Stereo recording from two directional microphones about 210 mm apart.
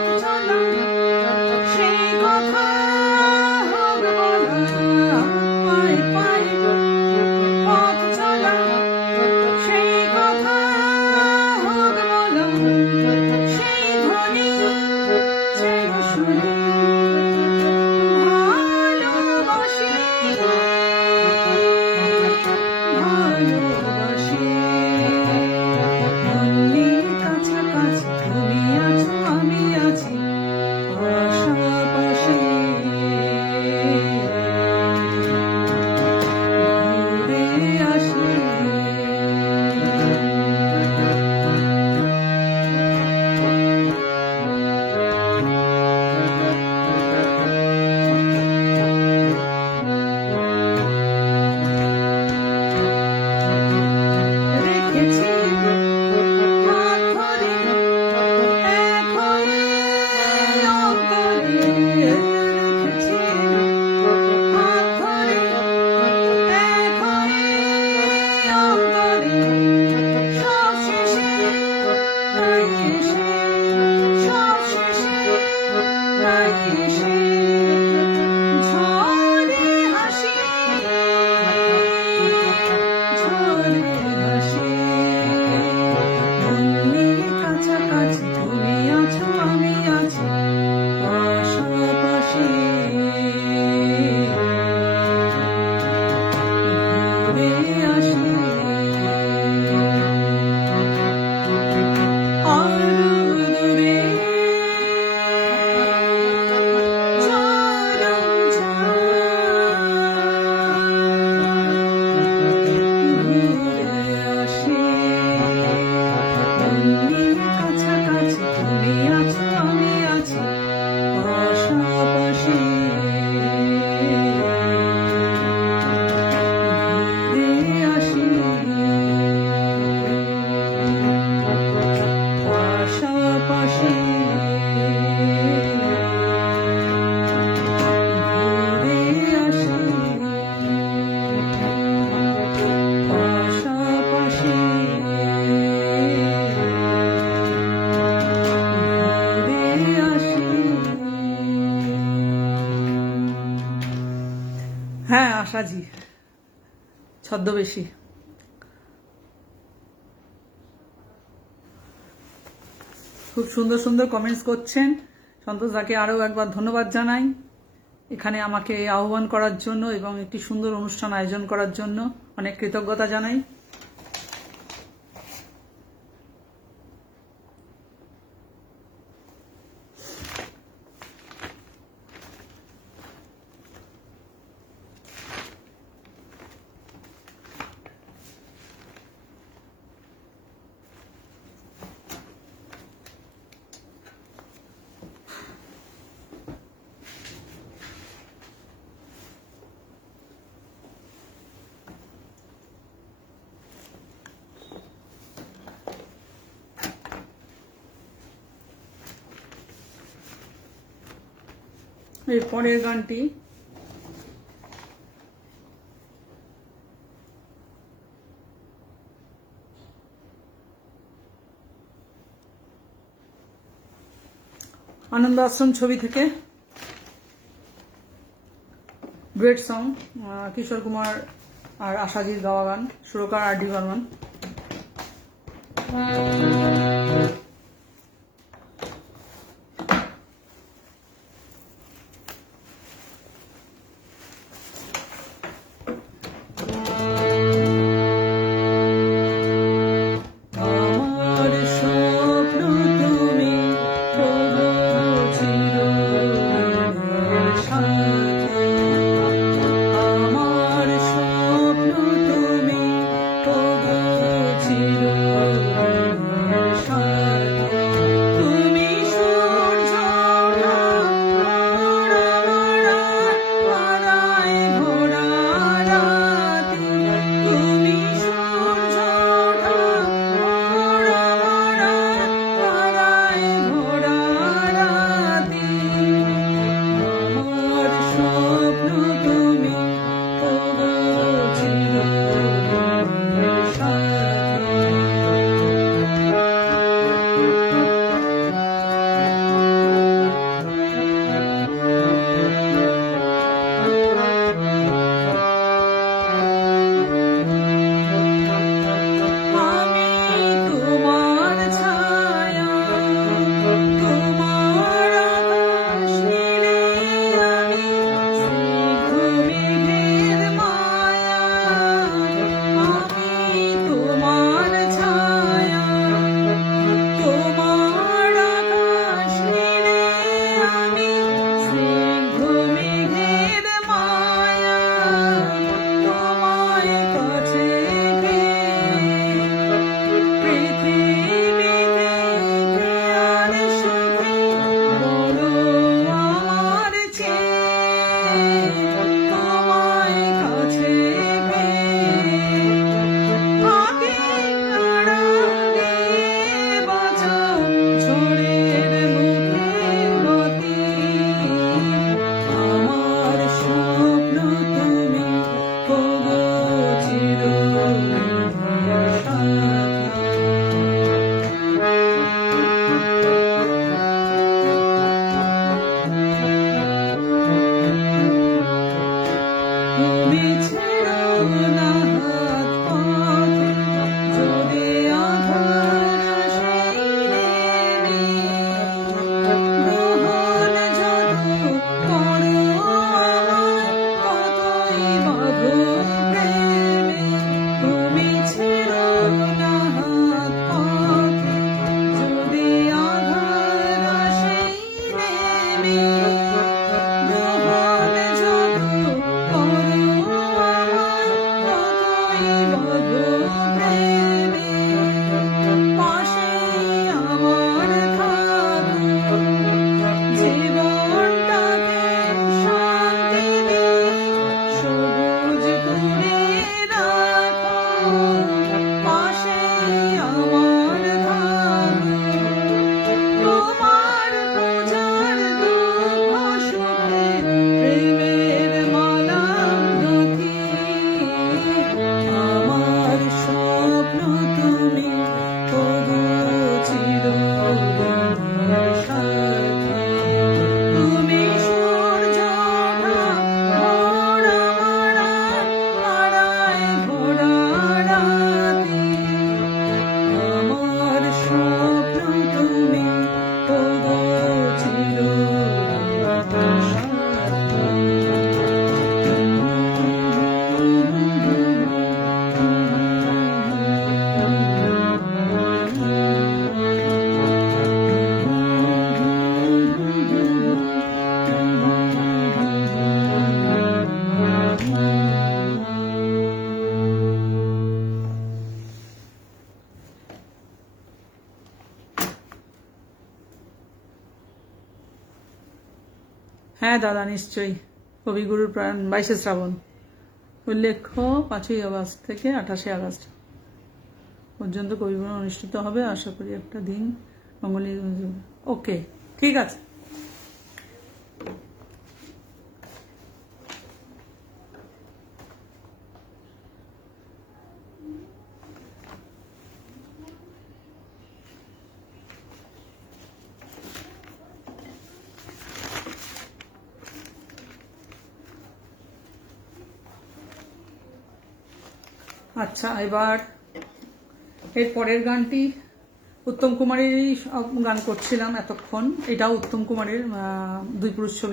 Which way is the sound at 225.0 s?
10° right (ahead or behind).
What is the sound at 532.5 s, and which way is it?
Speech, 10° right (ahead or behind).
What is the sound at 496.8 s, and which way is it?
Speech, 10° right (ahead or behind).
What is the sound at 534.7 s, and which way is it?
Speech, 10° right (ahead or behind).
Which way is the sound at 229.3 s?
10° right (ahead or behind).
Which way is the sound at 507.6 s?
10° right (ahead or behind).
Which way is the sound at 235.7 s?
25° left (ahead or behind).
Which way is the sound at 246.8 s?
25° left (ahead or behind).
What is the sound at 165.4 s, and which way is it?
Speech, 10° right (ahead or behind).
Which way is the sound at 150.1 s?
25° left (ahead or behind).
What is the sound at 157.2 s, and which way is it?
Speech, 10° right (ahead or behind).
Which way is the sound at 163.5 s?
10° right (ahead or behind).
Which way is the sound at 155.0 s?
10° right (ahead or behind).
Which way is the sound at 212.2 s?
10° right (ahead or behind).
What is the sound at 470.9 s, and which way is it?
Music, 25° left (ahead or behind).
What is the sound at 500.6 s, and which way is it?
Speech, 10° right (ahead or behind).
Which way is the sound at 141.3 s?
25° left (ahead or behind).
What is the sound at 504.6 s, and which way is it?
Speech, 5° right (ahead or behind).